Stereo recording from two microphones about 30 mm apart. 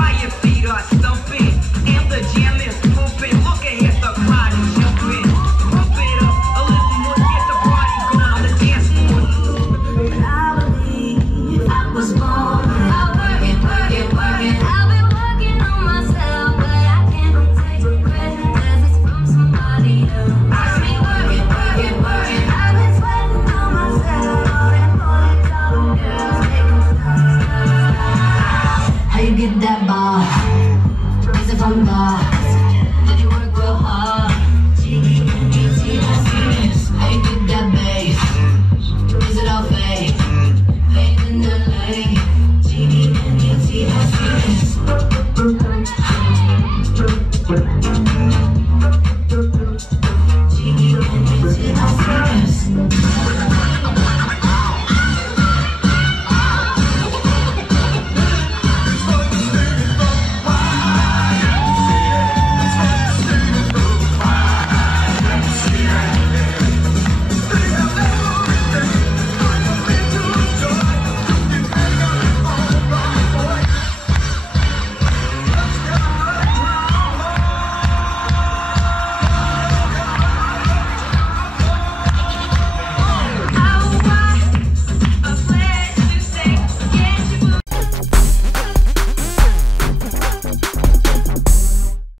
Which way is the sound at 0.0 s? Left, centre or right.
Left.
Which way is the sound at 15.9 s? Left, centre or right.
Left.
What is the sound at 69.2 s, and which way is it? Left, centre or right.
Music, left.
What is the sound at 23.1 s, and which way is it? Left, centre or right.
Music, left.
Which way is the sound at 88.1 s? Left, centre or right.
Centre.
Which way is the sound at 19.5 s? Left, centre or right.
Left.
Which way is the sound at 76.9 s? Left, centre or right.
Left.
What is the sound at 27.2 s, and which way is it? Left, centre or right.
Music, left.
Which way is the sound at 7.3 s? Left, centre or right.
Left.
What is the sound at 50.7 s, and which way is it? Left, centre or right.
Music, left.